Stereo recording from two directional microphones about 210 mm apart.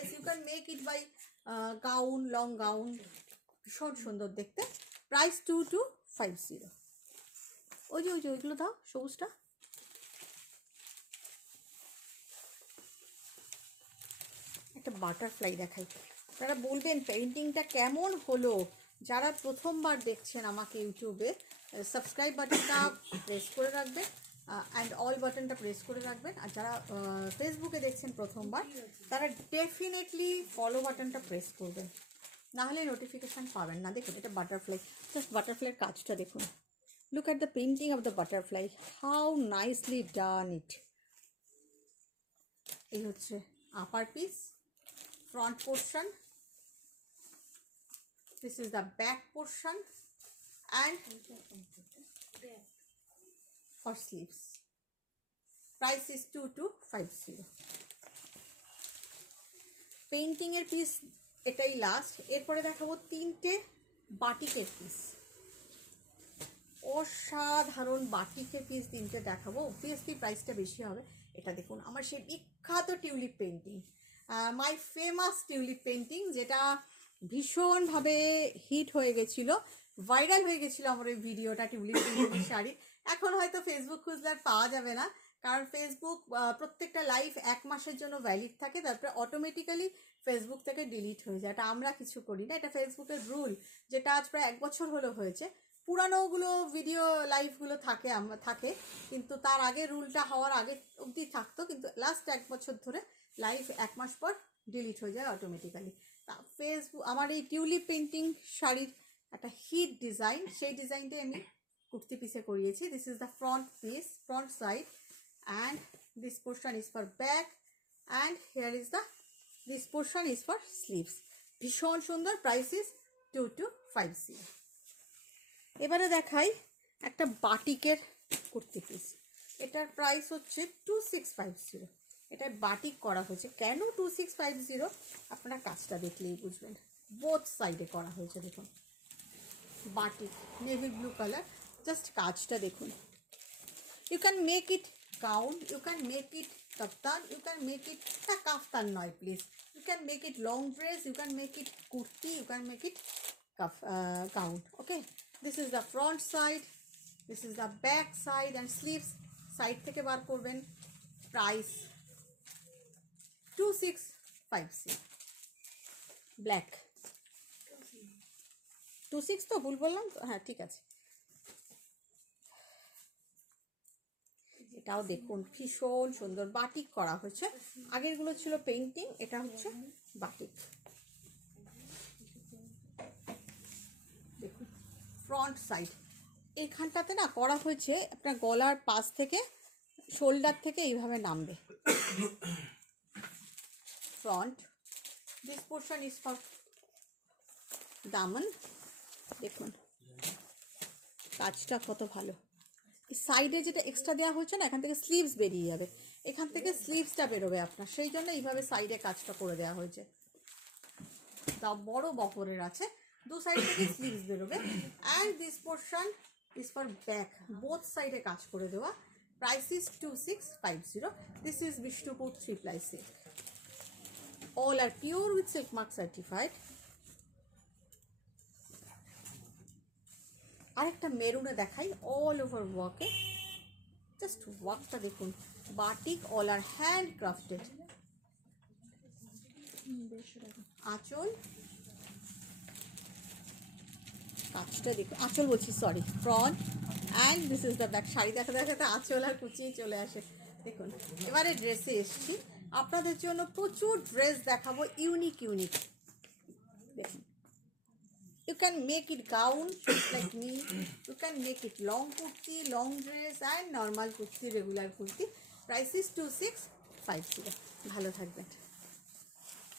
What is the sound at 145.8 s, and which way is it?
A child's voice, 15° left (ahead or behind).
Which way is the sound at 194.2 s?
20° left (ahead or behind).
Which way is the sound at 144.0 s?
25° left (ahead or behind).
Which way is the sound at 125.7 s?
15° left (ahead or behind).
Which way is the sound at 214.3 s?
20° left (ahead or behind).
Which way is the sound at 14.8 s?
20° left (ahead or behind).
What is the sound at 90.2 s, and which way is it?
Speech, 20° left (ahead or behind).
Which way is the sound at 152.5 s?
20° left (ahead or behind).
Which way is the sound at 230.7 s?
15° left (ahead or behind).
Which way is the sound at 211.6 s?
15° left (ahead or behind).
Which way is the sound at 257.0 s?
20° left (ahead or behind).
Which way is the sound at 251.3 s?
20° left (ahead or behind).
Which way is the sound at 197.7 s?
20° left (ahead or behind).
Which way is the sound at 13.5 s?
40° right (ahead or behind).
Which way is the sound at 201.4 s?
25° left (ahead or behind).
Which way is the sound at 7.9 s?
20° left (ahead or behind).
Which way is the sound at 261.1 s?
15° left (ahead or behind).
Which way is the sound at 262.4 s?
25° right (ahead or behind).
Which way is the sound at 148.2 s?
15° left (ahead or behind).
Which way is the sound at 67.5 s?
15° left (ahead or behind).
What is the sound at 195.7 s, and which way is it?
Speech, 20° left (ahead or behind).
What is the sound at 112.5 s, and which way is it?
Speech, 15° left (ahead or behind).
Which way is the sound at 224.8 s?
20° left (ahead or behind).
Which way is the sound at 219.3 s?
20° left (ahead or behind).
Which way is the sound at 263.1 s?
15° left (ahead or behind).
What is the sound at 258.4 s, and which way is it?
Speech, 20° left (ahead or behind).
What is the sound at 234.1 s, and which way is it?
A woman's voice, 15° left (ahead or behind).